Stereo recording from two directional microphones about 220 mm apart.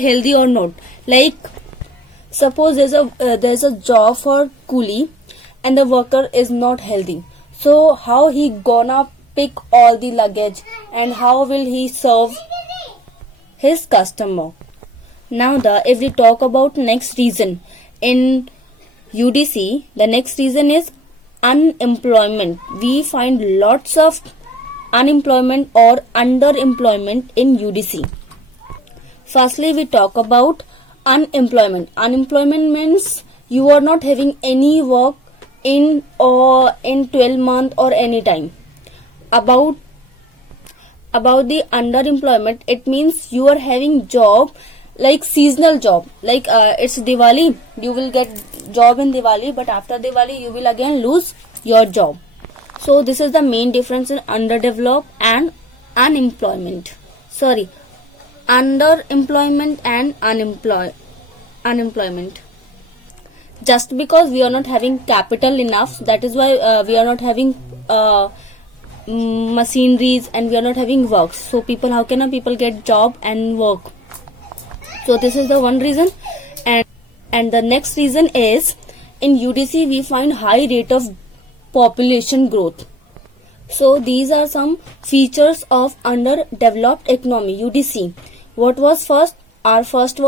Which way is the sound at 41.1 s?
30° left (ahead or behind).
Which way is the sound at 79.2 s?
25° left (ahead or behind).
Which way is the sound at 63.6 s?
30° left (ahead or behind).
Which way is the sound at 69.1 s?
30° left (ahead or behind).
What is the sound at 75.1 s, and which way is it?
Speech, 30° left (ahead or behind).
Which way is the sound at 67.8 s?
30° left (ahead or behind).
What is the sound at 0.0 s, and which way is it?
A woman's voice, 35° left (ahead or behind).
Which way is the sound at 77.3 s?
30° left (ahead or behind).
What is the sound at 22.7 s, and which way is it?
Speech, 30° left (ahead or behind).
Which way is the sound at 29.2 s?
30° left (ahead or behind).